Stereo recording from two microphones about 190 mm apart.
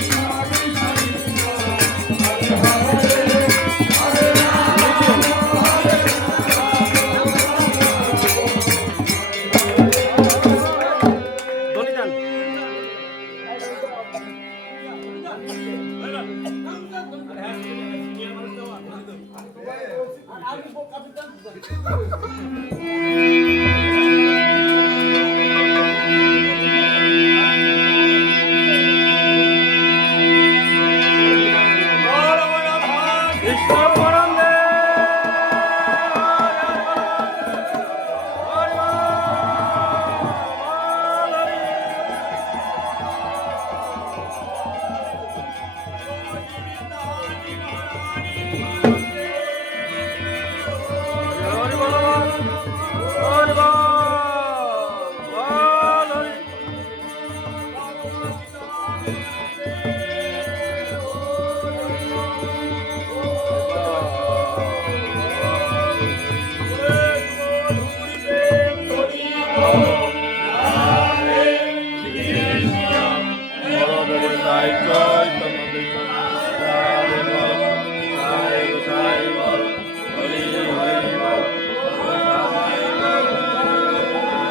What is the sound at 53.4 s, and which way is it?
Music, 10° left (ahead or behind).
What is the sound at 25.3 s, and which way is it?
Music, 55° left (ahead or behind).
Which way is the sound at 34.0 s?
10° left (ahead or behind).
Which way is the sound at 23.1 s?
55° left (ahead or behind).